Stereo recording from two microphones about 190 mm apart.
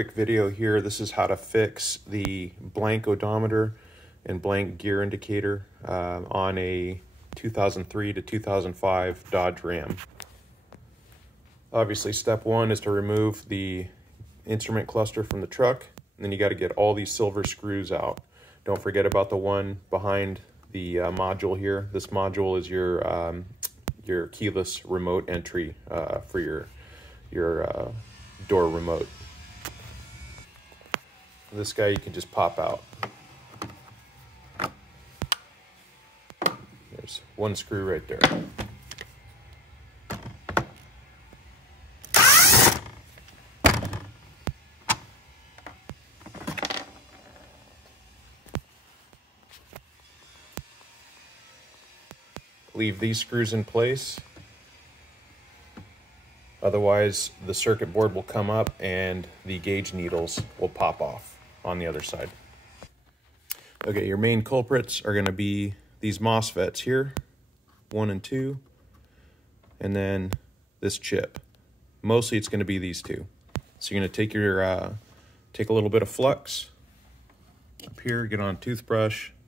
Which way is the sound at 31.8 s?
15° right (ahead or behind).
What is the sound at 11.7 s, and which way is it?
Speech, 15° right (ahead or behind).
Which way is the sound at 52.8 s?
20° right (ahead or behind).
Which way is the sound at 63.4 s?
10° right (ahead or behind).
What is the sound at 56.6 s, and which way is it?
Speech, 5° right (ahead or behind).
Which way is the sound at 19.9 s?
15° right (ahead or behind).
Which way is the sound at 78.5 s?
Centre (ahead or behind).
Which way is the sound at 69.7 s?
Centre (ahead or behind).